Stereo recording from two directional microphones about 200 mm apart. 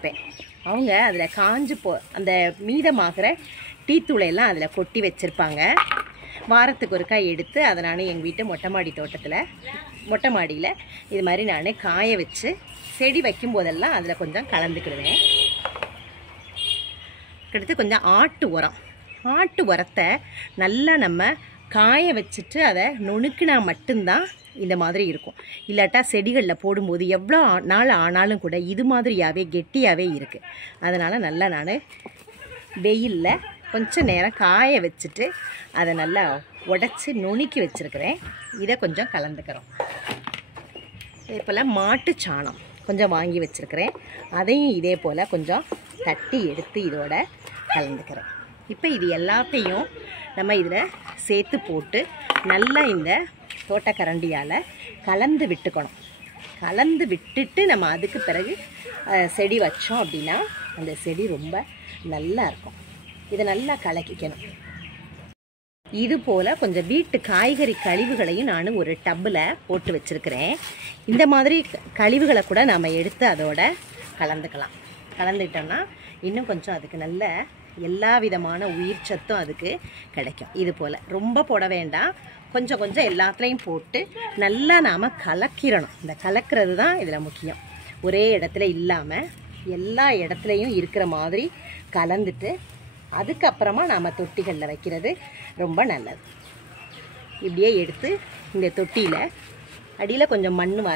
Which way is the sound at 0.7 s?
55° right (ahead or behind).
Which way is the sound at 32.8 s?
55° right (ahead or behind).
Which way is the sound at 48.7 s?
65° right (ahead or behind).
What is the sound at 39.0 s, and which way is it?
Speech, 50° right (ahead or behind).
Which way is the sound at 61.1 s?
55° right (ahead or behind).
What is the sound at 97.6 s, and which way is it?
A woman's voice, 60° right (ahead or behind).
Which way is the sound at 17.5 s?
60° right (ahead or behind).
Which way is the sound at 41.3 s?
55° right (ahead or behind).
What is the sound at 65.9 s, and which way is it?
Speech, 50° right (ahead or behind).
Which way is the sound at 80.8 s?
65° right (ahead or behind).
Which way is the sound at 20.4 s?
65° right (ahead or behind).